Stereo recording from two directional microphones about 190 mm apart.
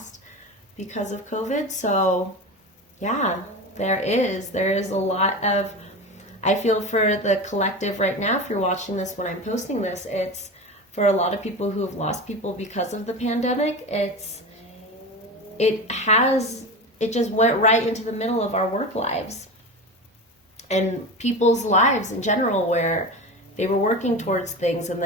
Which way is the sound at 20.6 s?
35° left (ahead or behind).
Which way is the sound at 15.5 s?
35° left (ahead or behind).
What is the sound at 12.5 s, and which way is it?
A woman's voice, 35° left (ahead or behind).